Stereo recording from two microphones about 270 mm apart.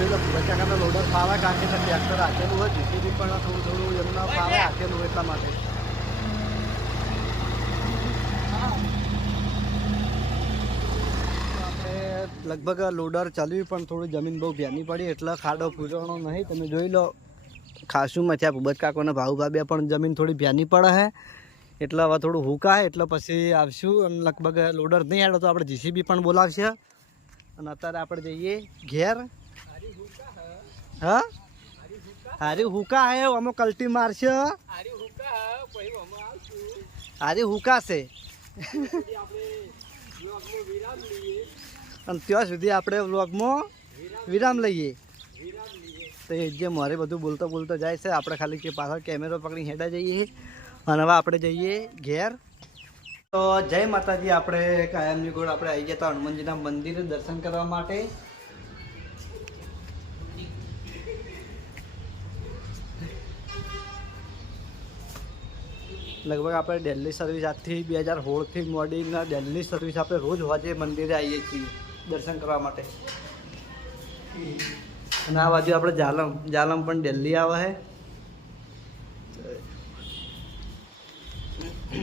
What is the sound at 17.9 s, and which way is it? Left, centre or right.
Speech, centre.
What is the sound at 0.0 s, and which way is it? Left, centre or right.
Speech, centre.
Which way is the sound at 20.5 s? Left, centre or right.
Centre.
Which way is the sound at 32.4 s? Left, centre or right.
Centre.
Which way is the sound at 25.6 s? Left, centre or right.
Left.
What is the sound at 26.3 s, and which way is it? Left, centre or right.
Speech, centre.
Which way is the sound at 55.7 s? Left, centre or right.
Centre.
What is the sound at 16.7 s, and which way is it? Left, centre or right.
Speech, centre.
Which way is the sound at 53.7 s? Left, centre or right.
Centre.